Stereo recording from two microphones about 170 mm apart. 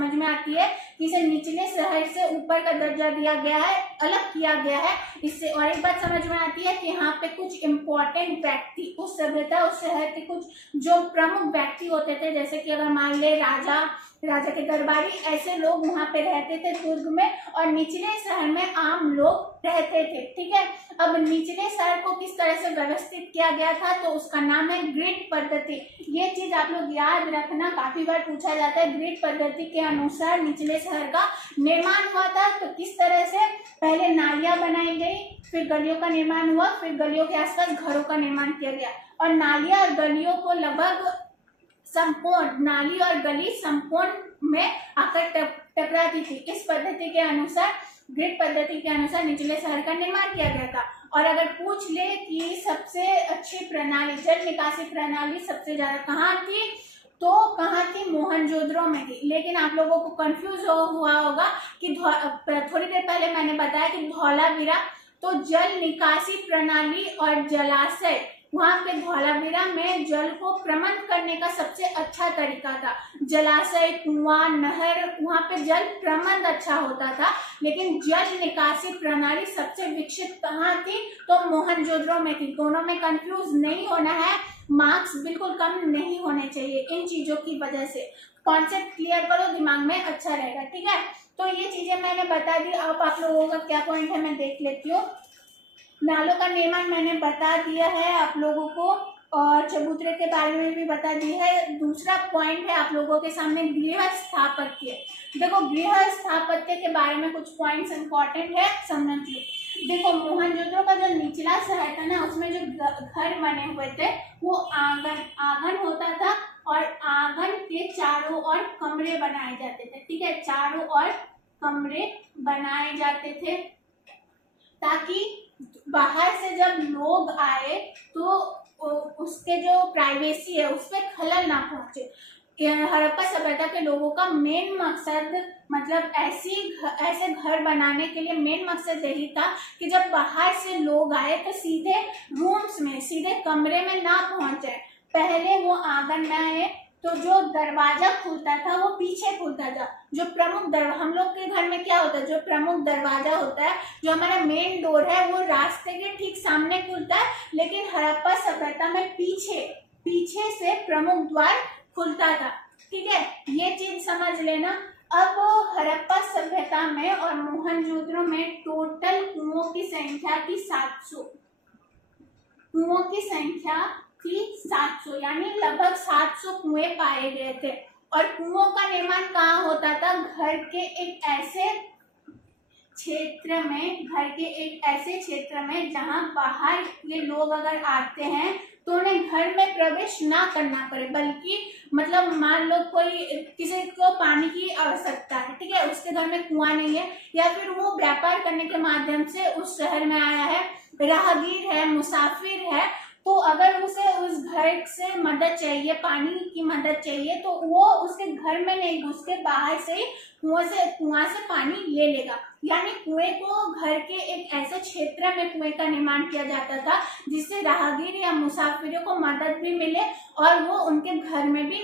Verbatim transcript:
समझ में आती है कि इसे निचले शहर से ऊपर का दर्जा दिया गया है, अलग किया गया है इससे। और एक बात समझ में आती है कि यहाँ पे कुछ इम्पोर्टेंट व्यक्ति उस सभ्यता उस शहर के कुछ जो प्रमुख व्यक्ति होते थे, जैसे कि अगर मान ले राजा राजा के दरबारी, ऐसे लोग वहां पे रहते थे दुर्ग में, और निचले शहर में आम लोग रहते थे। ठीक है, अब निचले शहर को किस तरह से व्यवस्थित किया गया था, तो उसका नाम है ग्रिड पद्धति। ये चीज आप लोग याद रखना, काफी बार पूछा जाता है। ग्रिड पद्धति के अनुसार निचले शहर का निर्माण हुआ था। तो किस तरह से, पहले नालियां बनाई गई, फिर गलियों का निर्माण हुआ, फिर गलियों के आसपास घरों का निर्माण किया गया। और नालियां और गलियों को लगभग संपूर्ण नाली और गली संपूर्ण में आकर टकराती थी। इस पद्धति के अनुसार, ग्रिड पद्धति के अनुसार निचले शहर का निर्माण किया गया था। और अगर पूछ ले कि सबसे अच्छी प्रणाली, जल निकासी प्रणाली सबसे ज्यादा कहाँ थी, तो कहाँ थी, मोहनजोदड़ो में थी। लेकिन आप लोगों को कंफ्यूज हो, हुआ होगा कि थोड़ी देर पहले मैंने बताया कि धौलावीरा, तो जल निकासी प्रणाली और जलाशय, वहां पे धौलावीरा में जल को प्रबंध करने का सबसे अच्छा तरीका था। जलाशय, कुआं, नहर, वहां पे जल प्रबंध अच्छा होता था। लेकिन जल निकासी प्रणाली सबसे विकसित कहाँ थी, तो मोहनजोदड़ो में थी। दोनों में कंफ्यूज नहीं होना है, मार्क्स बिल्कुल कम नहीं होने चाहिए इन चीजों की वजह से। कॉन्सेप्ट क्लियर करो, दिमाग में अच्छा रहेगा। ठीक है, तो ये चीजें मैंने बता दी। अब आप लोगों का क्या पॉइंट है मैं देख लेती हूँ। नालों का निर्माण मैंने बता दिया है आप लोगों को, और चबूतरे के बारे में भी बता दी है। दूसरा पॉइंट है आप लोगों के सामने गृह स्थापत्य। देखो, गृह स्थापत्य के बारे में कुछ पॉइंट्स इंपॉर्टेंट है, समझ लो। देखो, मोहनजोदड़ो का जो निचला शहर था ना, उसमें जो घर बने हुए थे वो आंगन आंगन होता था, और आंगन के चारों ओर कमरे बनाए जाते थे। ठीक है, चारों ओर कमरे बनाए जाते थे ताकि बाहर से जब लोग आए तो उसके जो प्राइवेसी है उस पर खलल ना पहुंचे। हड़प्पा सभ्यता के लोगों का मेन मकसद, मतलब ऐसी ऐसे घर बनाने के लिए मेन मकसद यही था कि जब बाहर से लोग आए तो सीधे रूम्स में, सीधे कमरे में ना पहुंचे। पहले वो आंगन में आए तो जो दरवाजा खुलता था वो पीछे खुलता था। जो प्रमुख दरवाजा, हम लोग के घर में क्या होता है, जो प्रमुख दरवाजा होता है, जो हमारा मेन डोर है, वो रास्ते के ठीक सामने खुलता है। लेकिन हड़प्पा सभ्यता में पीछे पीछे से प्रमुख द्वार खुलता था। ठीक है, ये चीज समझ लेना। अब हड़प्पा सभ्यता में और मोहनजोदड़ो में टोटल कुओं की संख्या थी सात सौ। कुओं की संख्या थी सात सौ, यानी लगभग सात सौ कुएं पाए गए थे। और कुओं का निर्माण कहाँ होता था, घर के एक ऐसे क्षेत्र में घर के एक ऐसे क्षेत्र में जहां बाहर के लोग अगर आते हैं तो उन्हें घर में प्रवेश ना करना पड़े, बल्कि मतलब मान लो कोई किसी को पानी की आवश्यकता है, ठीक है, उसके घर में कुआं नहीं है, या फिर वो व्यापार करने के माध्यम से उस शहर में आया है, राहगीर है, मुसाफिर है, तो अगर उसे उस घर से मदद चाहिए, पानी की मदद चाहिए, तो वो उसके घर में नहीं घुस के बाहर से ही कुआं से कुआं से पानी ले लेगा। यानी कुएं को घर के एक ऐसे क्षेत्र में कुएं का निर्माण किया जाता था जिससे राहगीर या मुसाफिरों को मदद भी मिले और वो उनके घर में भी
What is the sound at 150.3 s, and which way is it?
A woman's voice, 30° right (ahead or behind).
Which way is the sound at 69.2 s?
25° right (ahead or behind).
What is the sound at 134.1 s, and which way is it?
A woman's voice, 25° right (ahead or behind).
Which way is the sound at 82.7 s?
20° right (ahead or behind).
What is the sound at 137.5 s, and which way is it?
A woman's voice, 25° right (ahead or behind).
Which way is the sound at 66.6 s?
25° right (ahead or behind).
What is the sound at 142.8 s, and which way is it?
A woman's voice, 30° right (ahead or behind).